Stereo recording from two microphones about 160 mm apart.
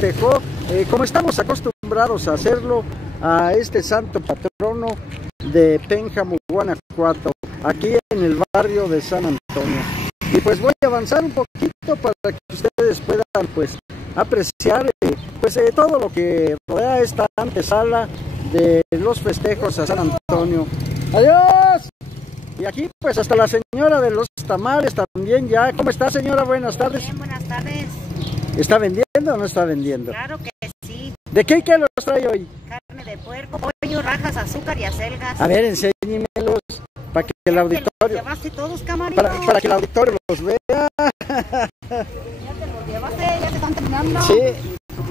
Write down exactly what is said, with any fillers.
festejó eh, como estamos acostumbrados a hacerlo, a este santo patrono de Pénjamo, Guanajuato, aquí en el barrio de San Antonio. Y pues voy a avanzar un poquito para que ustedes puedan pues apreciar eh, pues eh, todo lo que rodea esta antesala de los festejos a San Antonio. ¡Adiós! Y aquí pues hasta la señora de los tamales también ya. ¿Cómo está, señora? Buenas tardes. Bien, buenas tardes. ¿Está vendiendo o no está vendiendo? Claro que sí. ¿De qué y qué los trae hoy? Carne de puerco, pollo, rajas, azúcar y acelgas. A ver, enséñemelos para que el auditorio... ¿Ya te los llevaste todos, camarero? Para, para que el auditorio los vea. ¿Ya te los llevaste? ¿Ya se están terminando? Sí.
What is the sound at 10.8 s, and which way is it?
Speech, 20° left (ahead or behind).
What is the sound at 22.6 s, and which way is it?
Speech, 5° left (ahead or behind).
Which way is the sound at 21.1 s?
30° left (ahead or behind).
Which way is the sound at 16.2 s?
15° left (ahead or behind).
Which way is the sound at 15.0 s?
Centre (ahead or behind).